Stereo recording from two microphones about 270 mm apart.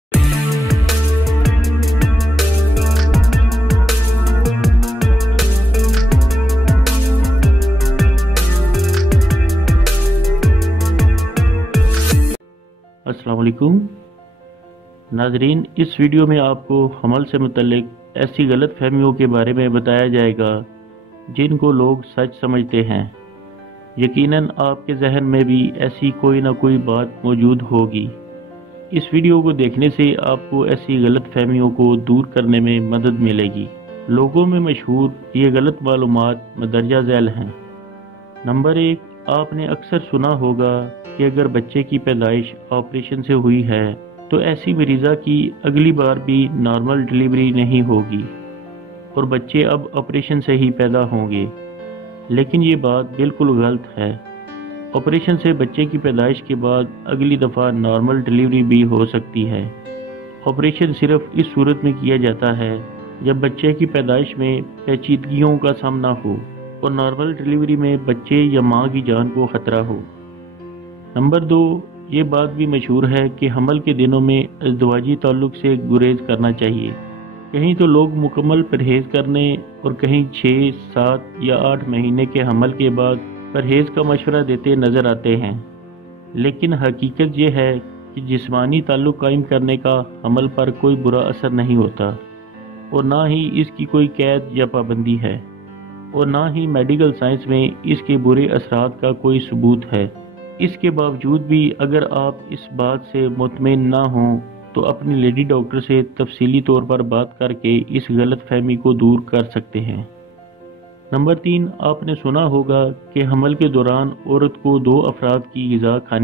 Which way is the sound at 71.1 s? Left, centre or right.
Right.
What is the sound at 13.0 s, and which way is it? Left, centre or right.
Music, right.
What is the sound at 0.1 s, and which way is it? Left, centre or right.
Music, centre.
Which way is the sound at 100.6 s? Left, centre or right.
Right.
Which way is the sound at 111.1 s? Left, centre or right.
Right.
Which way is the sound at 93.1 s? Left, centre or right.
Right.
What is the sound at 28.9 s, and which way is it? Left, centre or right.
Speech, right.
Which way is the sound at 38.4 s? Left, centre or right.
Right.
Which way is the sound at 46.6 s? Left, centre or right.
Right.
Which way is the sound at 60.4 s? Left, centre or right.
Right.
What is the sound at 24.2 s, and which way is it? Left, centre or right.
Speech, right.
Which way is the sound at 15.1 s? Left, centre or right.
Right.